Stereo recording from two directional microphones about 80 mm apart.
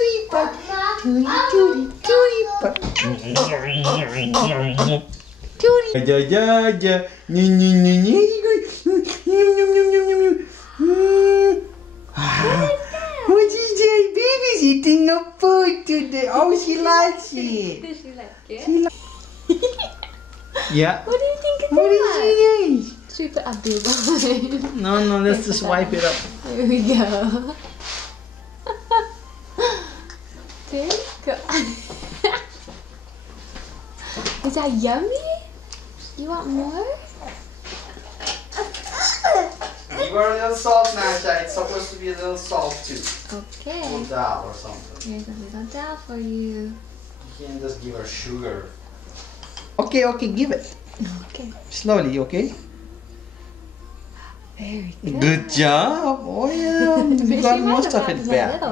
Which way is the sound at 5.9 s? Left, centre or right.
Right.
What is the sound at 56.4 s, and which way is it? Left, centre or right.
Speech, right.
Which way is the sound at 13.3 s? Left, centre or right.
Right.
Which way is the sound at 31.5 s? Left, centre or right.
Right.